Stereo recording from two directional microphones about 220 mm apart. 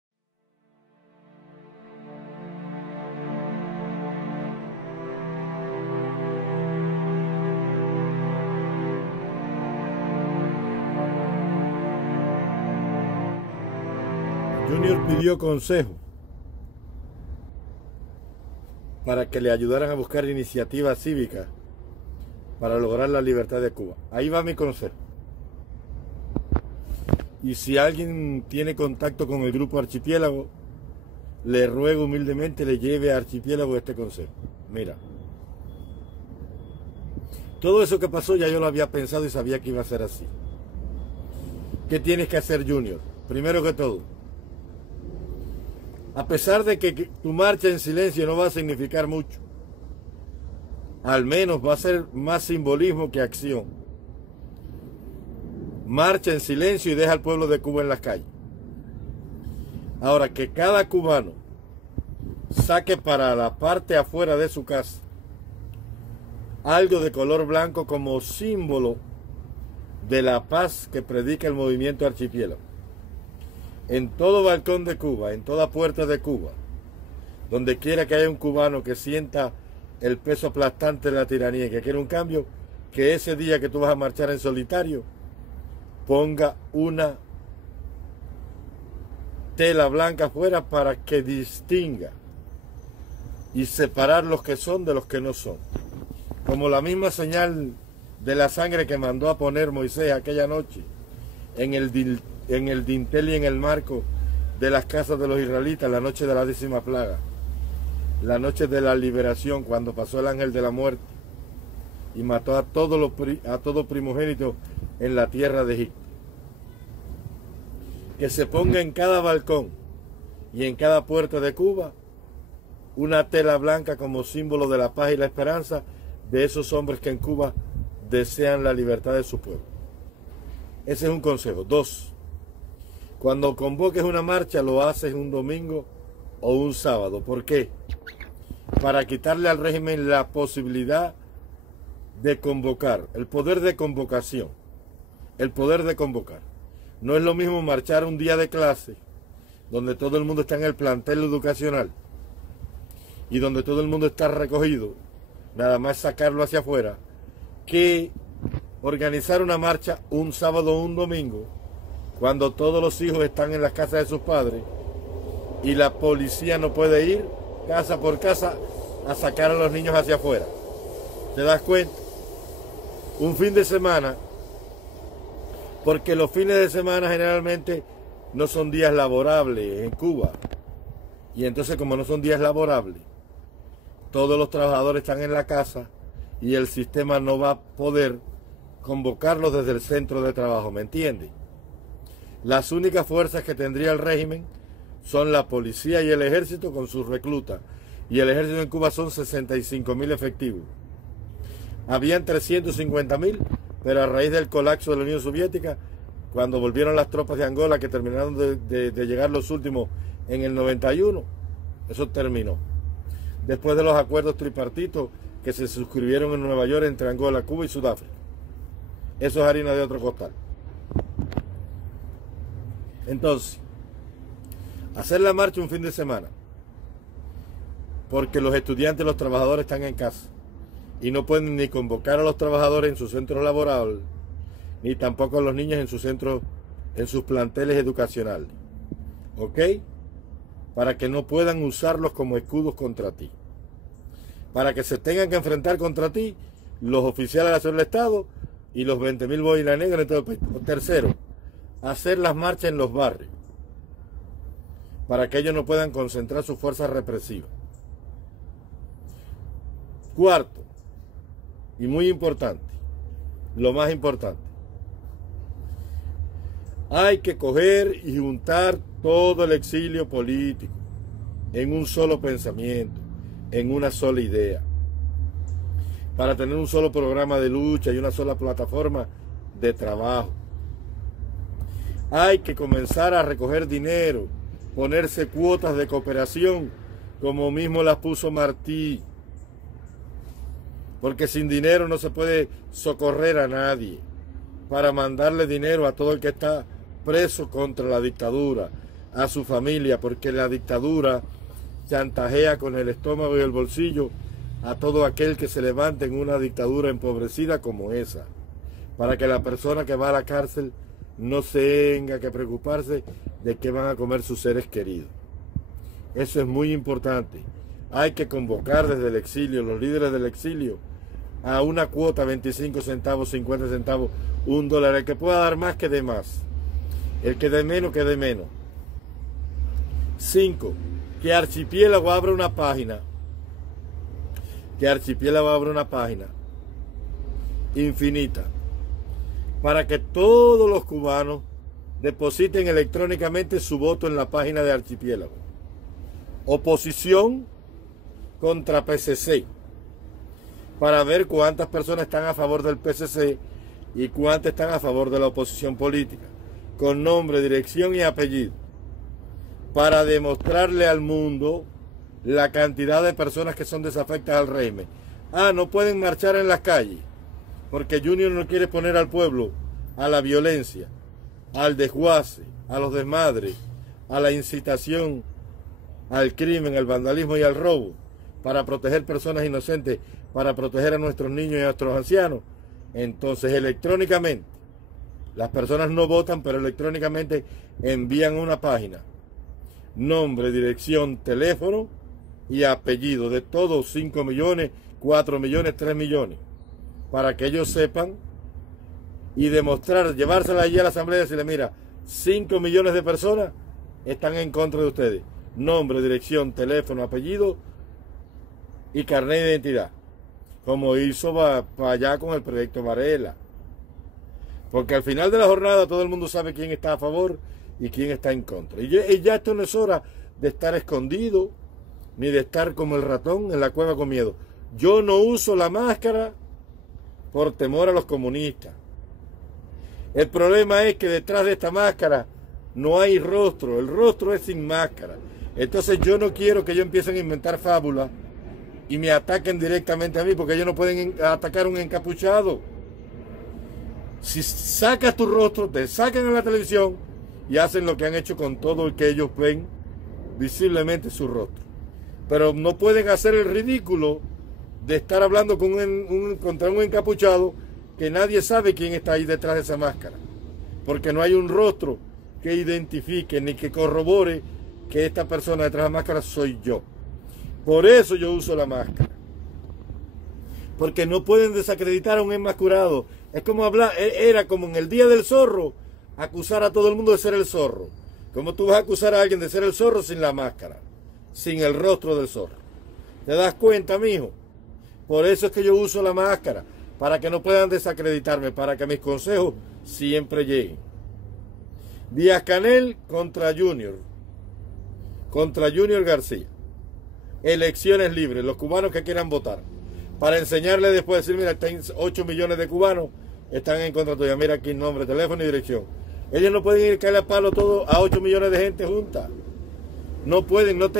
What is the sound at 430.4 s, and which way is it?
Speech, 10° left (ahead or behind).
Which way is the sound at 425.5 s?
10° left (ahead or behind).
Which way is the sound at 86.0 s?
20° left (ahead or behind).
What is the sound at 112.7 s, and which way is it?
A man's voice, 10° left (ahead or behind).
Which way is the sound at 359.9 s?
10° left (ahead or behind).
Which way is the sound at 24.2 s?
15° left (ahead or behind).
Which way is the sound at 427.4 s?
10° left (ahead or behind).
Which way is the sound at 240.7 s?
10° left (ahead or behind).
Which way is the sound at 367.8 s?
15° left (ahead or behind).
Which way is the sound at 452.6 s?
30° left (ahead or behind).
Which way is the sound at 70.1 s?
5° left (ahead or behind).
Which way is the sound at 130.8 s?
10° left (ahead or behind).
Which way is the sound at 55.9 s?
15° left (ahead or behind).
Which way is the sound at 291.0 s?
10° left (ahead or behind).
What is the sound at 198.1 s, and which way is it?
Speech, 10° left (ahead or behind).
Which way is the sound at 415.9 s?
20° left (ahead or behind).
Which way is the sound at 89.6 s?
10° left (ahead or behind).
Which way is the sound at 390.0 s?
10° left (ahead or behind).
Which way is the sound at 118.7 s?
10° left (ahead or behind).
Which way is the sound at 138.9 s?
10° left (ahead or behind).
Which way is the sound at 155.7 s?
10° left (ahead or behind).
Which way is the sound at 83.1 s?
10° left (ahead or behind).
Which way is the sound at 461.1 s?
10° left (ahead or behind).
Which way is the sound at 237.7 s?
10° left (ahead or behind).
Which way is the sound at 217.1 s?
20° left (ahead or behind).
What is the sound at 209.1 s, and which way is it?
Speech, 10° left (ahead or behind).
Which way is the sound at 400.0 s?
10° left (ahead or behind).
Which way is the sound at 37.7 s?
10° left (ahead or behind).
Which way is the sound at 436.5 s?
10° left (ahead or behind).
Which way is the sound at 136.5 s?
30° left (ahead or behind).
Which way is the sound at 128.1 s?
5° left (ahead or behind).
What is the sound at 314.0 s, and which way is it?
Speech, 15° left (ahead or behind).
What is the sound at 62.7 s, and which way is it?
Speech, 10° left (ahead or behind).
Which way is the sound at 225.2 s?
10° left (ahead or behind).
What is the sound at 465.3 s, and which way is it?
Speech, 20° left (ahead or behind).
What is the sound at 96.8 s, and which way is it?
A man's voice, 10° left (ahead or behind).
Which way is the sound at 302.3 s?
10° left (ahead or behind).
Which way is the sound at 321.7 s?
15° left (ahead or behind).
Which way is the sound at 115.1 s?
10° left (ahead or behind).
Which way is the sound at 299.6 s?
10° left (ahead or behind).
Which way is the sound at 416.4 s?
10° left (ahead or behind).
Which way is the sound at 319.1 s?
10° left (ahead or behind).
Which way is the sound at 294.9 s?
15° left (ahead or behind).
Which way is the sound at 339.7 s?
10° left (ahead or behind).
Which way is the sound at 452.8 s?
10° left (ahead or behind).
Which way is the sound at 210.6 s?
10° left (ahead or behind).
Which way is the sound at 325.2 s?
10° left (ahead or behind).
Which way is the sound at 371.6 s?
10° left (ahead or behind).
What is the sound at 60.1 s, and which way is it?
Speech, 10° left (ahead or behind).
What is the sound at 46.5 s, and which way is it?
Speech, 10° left (ahead or behind).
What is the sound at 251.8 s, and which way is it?
Speech, 10° left (ahead or behind).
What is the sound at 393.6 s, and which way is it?
Speech, 30° left (ahead or behind).